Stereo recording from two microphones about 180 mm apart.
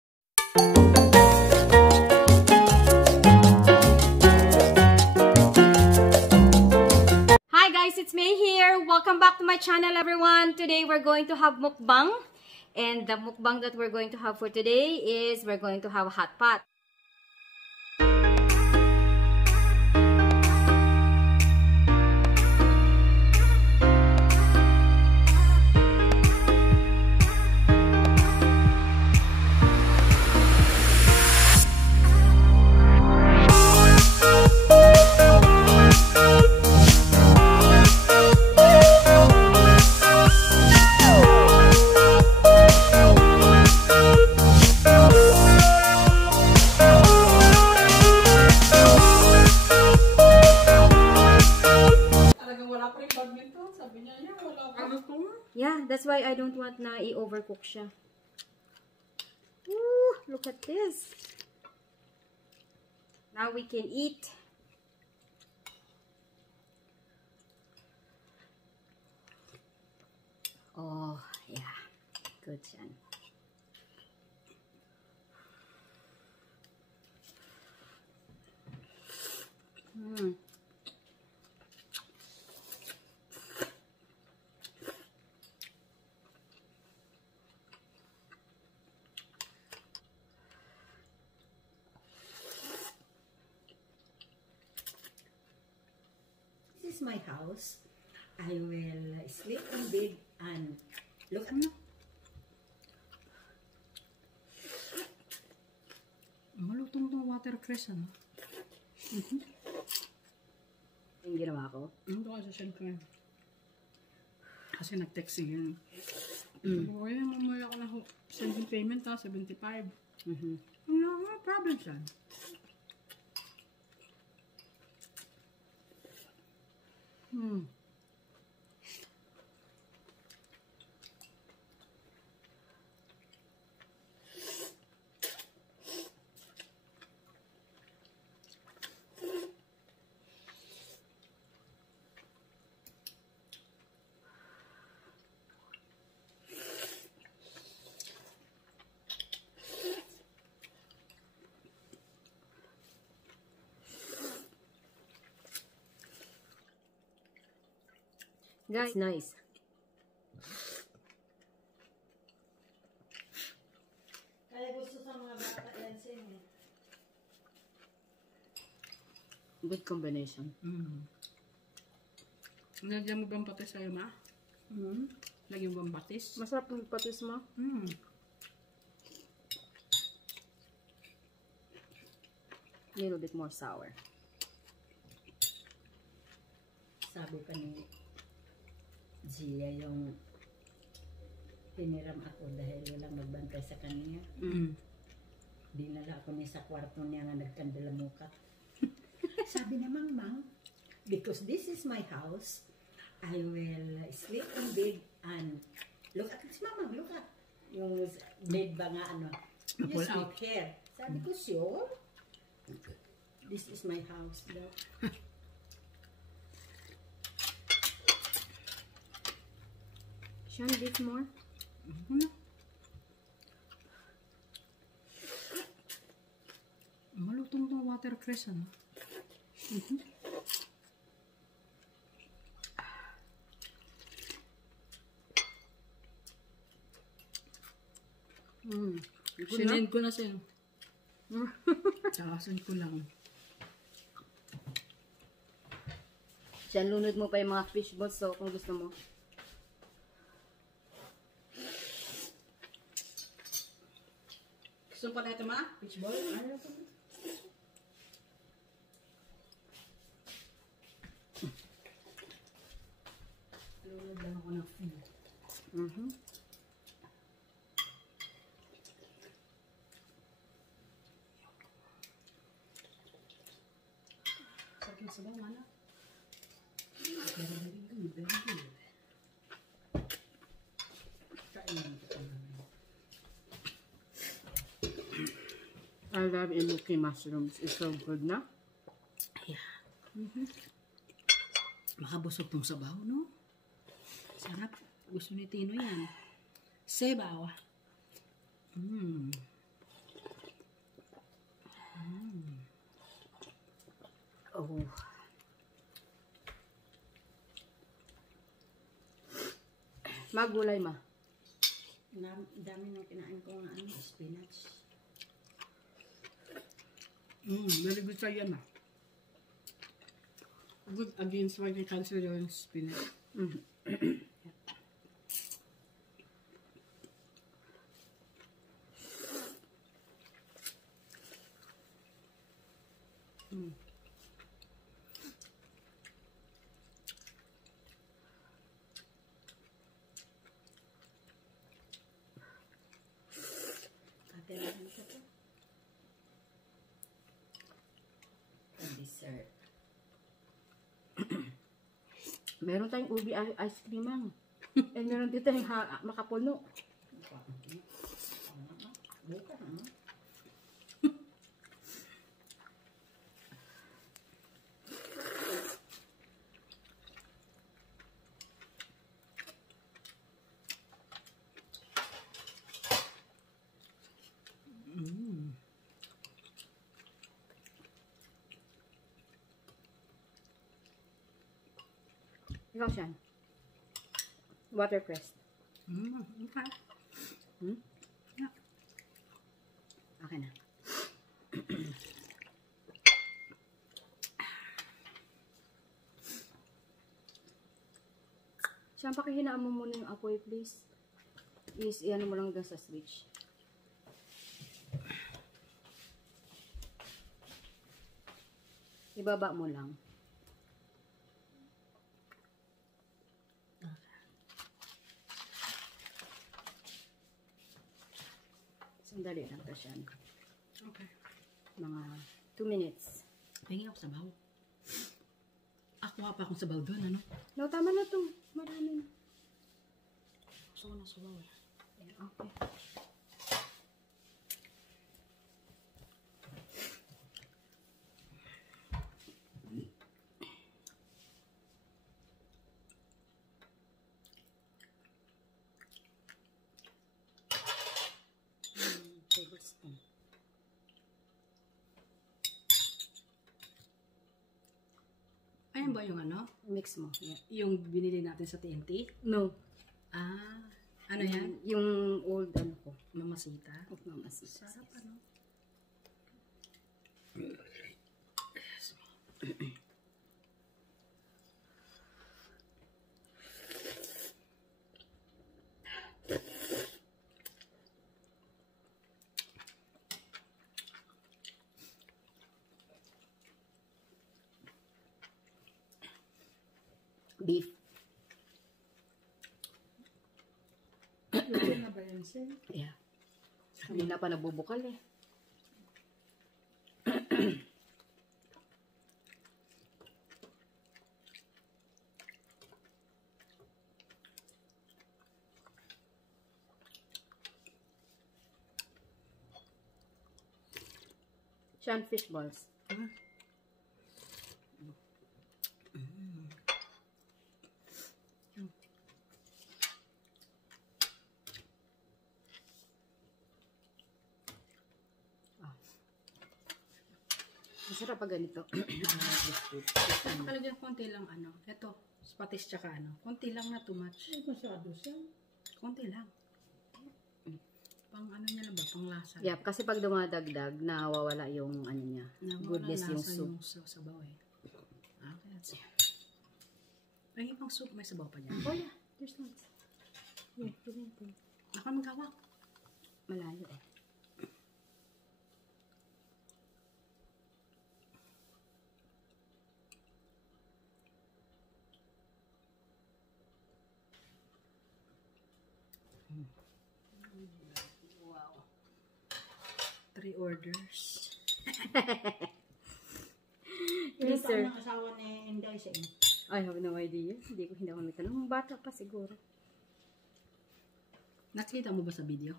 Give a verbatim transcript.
Hi guys, it's May here. Welcome back to my channel, everyone. Today we're going to have mukbang. And the mukbang that we're going to have for today is we're going to have a hot pot. Yeah, that's why I don't want na i-overcook siya. Ooh, look at this. Now we can eat. Oh, yeah. Good siya. Hmm. My house. I will sleep in bed and look at me. Malutong tong watercress, ano? Mm-hmm. Yung ginawa ko? Ito kasi siyempre. Kasi nag-text yun. Mm. So, kaya mamaya ko na sending payment ha, seventy-five. Mm-hmm. Wala nga, problem siya. Hmm. Guys, nice. Kaya gusto sa mga bata yan sin eh. Good combination. Mm. Lagyan mo bang patis sa'yo, ma? Mm. Lagyan mo bang patis? Masarap yung patis, ma. Mm. A little bit more sour. Sabi pa ni Zia yung piniram ako dahil walang magbantay sa kanya. Mm. Dinala ako niya sa kwarto niya nga nagkandalamukat. Sabi na Mang Mang, because this is my house, I will sleep in bed and look at this, Mama, look at yung bed ba nga ano, you sleep here. Sabi ko, sure, this is my house daw. Sean, a bit more? Mm-hmm. Malutong tong watercress, ano? Mm-hmm. Mm. Sinend ko na siya. Tsakasan ko lang. Siya, lunod mo pa yung mga fish balls, so kung gusto mo. Gusto pa na ito, ma? Fish ball? Ano ito? Lunod lang ako ng fish. Mm-hmm. Saking sabaw, mana? Very good, very good. Kain kita namin. I love enoki mushrooms. It's so good, na? Yeah. Mm-hmm. Makabusog tong sabaw, no? Sarap. Gusto ni Tino yan. Sabaw. Mmm. Mmm. Oh. Magulay ma. Dami nung kinain ko ng ano, spinach. Mm, very good sa yan, ma. Good against what you consider yung spinach. Mm. mm. Katirahan ka to. Dessert. Meron tayong ubi ice cream ang. And meron dito tayong makapuno. Buka na. Mm. Ikaw siya. Watercress. Mm, okay. Hmm? Yeah. Okay na. Siya, pakihinaan mo muna yung apoy, please. Is, iyan mo lang doon sa switch. Ibaba mo lang. Sandali lang kasi yan. Okay. Mga two minutes. Tingin ako sabaw. Ako pa akong sabaw doon, ano? No, tama na to. Marami na. Gusto ko na sabaw eh. Okay. Tablespoon. Ayan ba yung ano? Mix mo. Yeah. Yung binili natin sa T N T? No. Ah, ano yan? Yung old ano ko. Mamasita? Oh, mamasita. Sarap ano? Beef. Ito na ba yan, sir? Yeah. Hindi na pa nabubukal eh. Siyan, fish balls. Huh? Masarap pa ganito. Nakalagyan konti lang ano. Ito, patis tsaka ano. Konti lang na too much. Ay, masyado siya. Konti lang. Pang ano niya na ba? Pang lasa. Yep, kasi pag dumadagdag, nawawala yung ano niya. Nawawala goodness yung soup. Yung sabaw eh. Okay, that's it. Ay, ibang soup may sabaw pa niya. Oh yeah, there's not. Yeah, pinito. Ako magawak. Malayo eh. Wow. Three orders. Yes, sir. Ano ang asawa ni Inday siya? I have no idea. Hindi ko hindi ako may tanong. Bata pa siguro. Nakita mo ba sa video?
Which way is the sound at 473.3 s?
10° left (ahead or behind).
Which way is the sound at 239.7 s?
75° left (ahead or behind).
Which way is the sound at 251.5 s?
10° left (ahead or behind).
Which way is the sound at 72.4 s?
10° left (ahead or behind).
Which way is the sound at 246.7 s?
10° left (ahead or behind).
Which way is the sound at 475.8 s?
10° left (ahead or behind).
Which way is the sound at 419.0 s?
10° left (ahead or behind).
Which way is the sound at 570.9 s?
80° left.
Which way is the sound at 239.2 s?
75° left (ahead or behind).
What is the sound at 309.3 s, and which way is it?
Sneeze, 15° left (ahead or behind).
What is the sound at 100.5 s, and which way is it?
Speech, 10° left (ahead or behind).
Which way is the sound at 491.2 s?
20° left (ahead or behind).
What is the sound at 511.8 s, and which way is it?
Speech, 10° left (ahead or behind).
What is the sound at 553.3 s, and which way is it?
Speech, 5° left (ahead or behind).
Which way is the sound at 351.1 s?
10° left (ahead or behind).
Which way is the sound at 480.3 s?
75° left (ahead or behind).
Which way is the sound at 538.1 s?
90° left.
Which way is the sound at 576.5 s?
10° left (ahead or behind).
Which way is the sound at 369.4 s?
85° left.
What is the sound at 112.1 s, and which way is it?
Speech, 70° left (ahead or behind).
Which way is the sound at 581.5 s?
75° left (ahead or behind).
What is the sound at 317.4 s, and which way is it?
Speech, 75° left (ahead or behind).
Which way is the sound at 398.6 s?
10° left (ahead or behind).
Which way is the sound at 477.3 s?
10° left (ahead or behind).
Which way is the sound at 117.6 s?
10° left (ahead or behind).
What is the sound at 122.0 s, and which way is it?
Speech, 10° left (ahead or behind).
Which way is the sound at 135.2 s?
10° left (ahead or behind).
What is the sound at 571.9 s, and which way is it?
A woman's voice, 10° left (ahead or behind).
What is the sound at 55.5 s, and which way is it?
A woman's voice, 10° left (ahead or behind).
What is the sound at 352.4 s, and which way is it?
Speech, 10° left (ahead or behind).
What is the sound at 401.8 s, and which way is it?
A woman's voice, 10° left (ahead or behind).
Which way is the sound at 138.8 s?
10° left (ahead or behind).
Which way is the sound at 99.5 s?
70° right (ahead or behind).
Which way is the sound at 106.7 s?
75° left (ahead or behind).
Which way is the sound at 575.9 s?
Centre (ahead or behind).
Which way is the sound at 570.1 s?
90° left.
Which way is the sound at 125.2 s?
10° left (ahead or behind).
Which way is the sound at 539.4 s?
15° left (ahead or behind).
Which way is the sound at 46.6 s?
Centre (ahead or behind).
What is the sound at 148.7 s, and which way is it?
Filing, 10° left (ahead or behind).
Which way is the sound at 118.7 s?
75° left (ahead or behind).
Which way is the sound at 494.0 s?
5° left (ahead or behind).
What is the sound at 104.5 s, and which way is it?
Sneeze, 10° left (ahead or behind).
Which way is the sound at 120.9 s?
85° left.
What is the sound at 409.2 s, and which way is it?
Speech, 10° left (ahead or behind).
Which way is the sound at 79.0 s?
10° left (ahead or behind).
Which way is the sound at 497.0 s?
10° left (ahead or behind).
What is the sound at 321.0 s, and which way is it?
Speech, 75° left (ahead or behind).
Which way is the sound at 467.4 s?
75° left (ahead or behind).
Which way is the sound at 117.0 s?
80° left.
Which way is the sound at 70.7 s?
15° left (ahead or behind).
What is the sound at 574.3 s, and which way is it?
A woman's voice, 10° left (ahead or behind).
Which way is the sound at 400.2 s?
10° left (ahead or behind).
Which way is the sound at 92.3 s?
10° left (ahead or behind).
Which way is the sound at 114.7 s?
75° left (ahead or behind).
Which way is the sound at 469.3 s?
15° left (ahead or behind).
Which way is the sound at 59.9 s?
10° left (ahead or behind).